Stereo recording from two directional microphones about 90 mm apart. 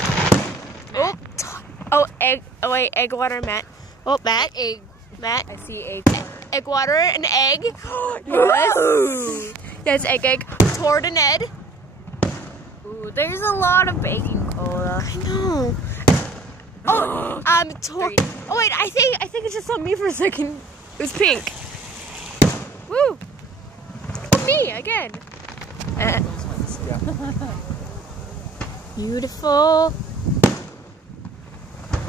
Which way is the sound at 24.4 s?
20° left (ahead or behind).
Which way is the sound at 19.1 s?
15° left (ahead or behind).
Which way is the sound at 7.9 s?
20° left (ahead or behind).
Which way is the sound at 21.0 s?
10° left (ahead or behind).